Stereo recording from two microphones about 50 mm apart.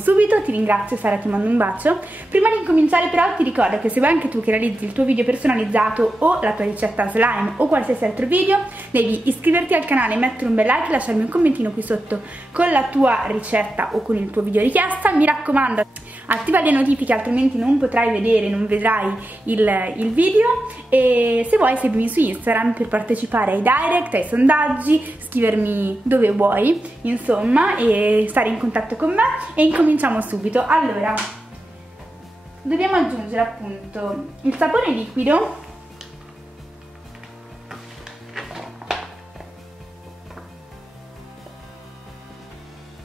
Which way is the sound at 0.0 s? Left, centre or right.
Right.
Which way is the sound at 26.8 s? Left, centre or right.
Right.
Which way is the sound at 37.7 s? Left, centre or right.
Centre.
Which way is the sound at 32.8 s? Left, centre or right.
Centre.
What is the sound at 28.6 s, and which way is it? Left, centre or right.
A woman's voice, centre.